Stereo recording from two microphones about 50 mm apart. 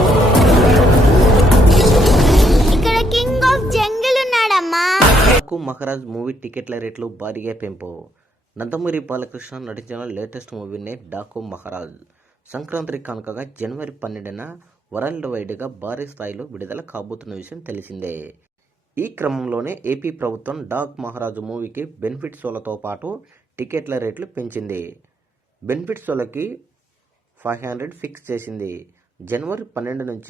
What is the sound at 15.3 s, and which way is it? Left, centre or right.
Speech, right.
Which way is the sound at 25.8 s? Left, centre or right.
Right.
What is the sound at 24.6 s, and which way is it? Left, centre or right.
Speech, right.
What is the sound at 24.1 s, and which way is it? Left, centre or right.
Speech, right.